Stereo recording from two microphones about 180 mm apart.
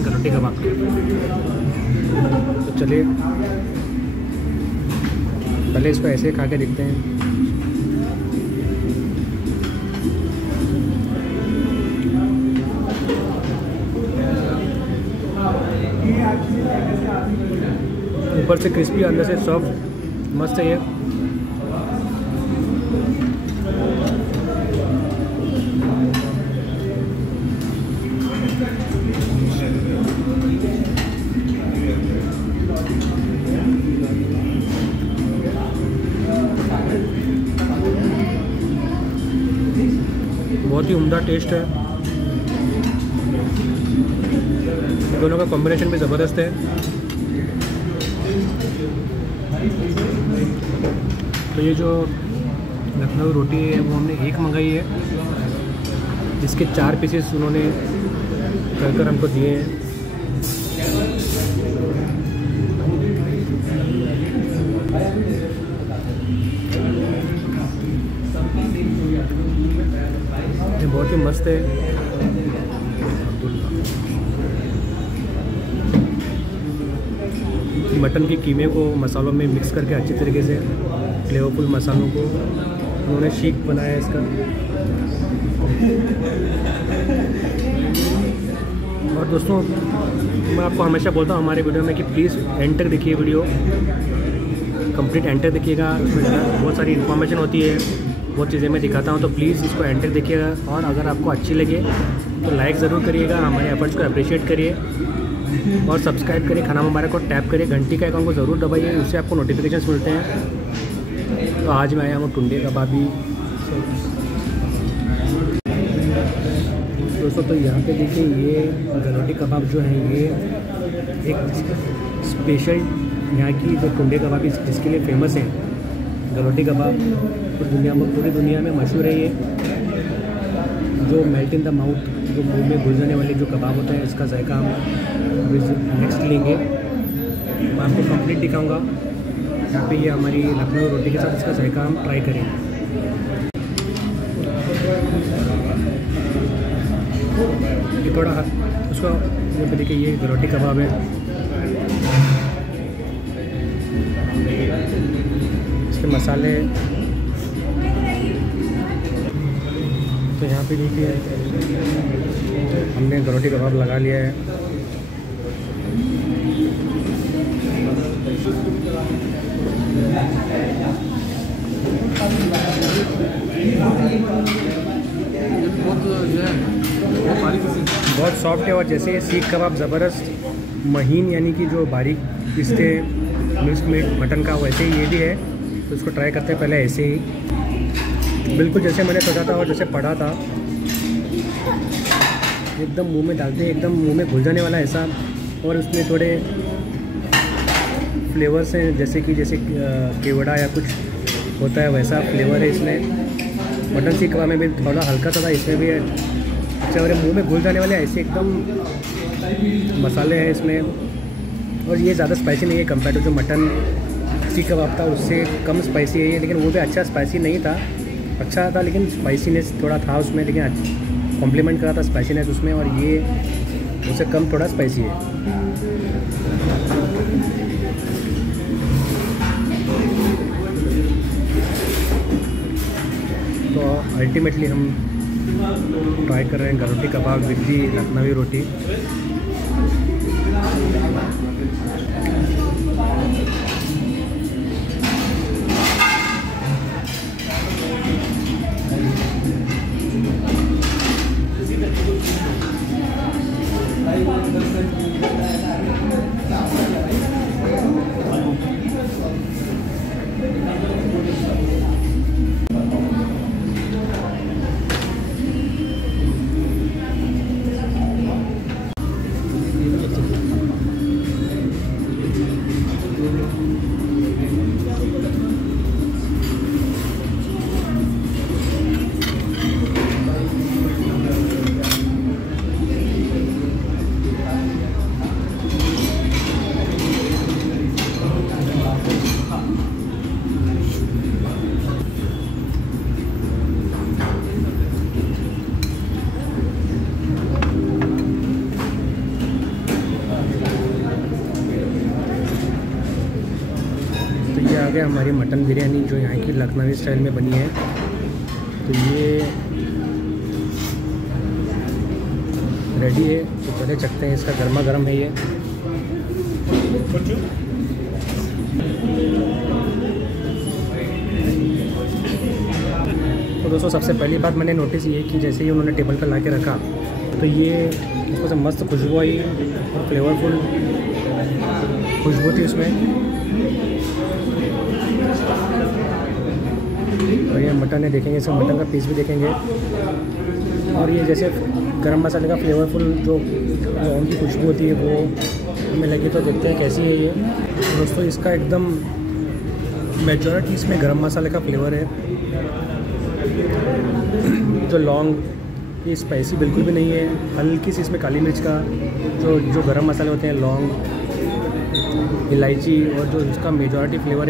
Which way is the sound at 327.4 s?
20° right (ahead or behind).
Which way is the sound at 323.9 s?
20° right (ahead or behind).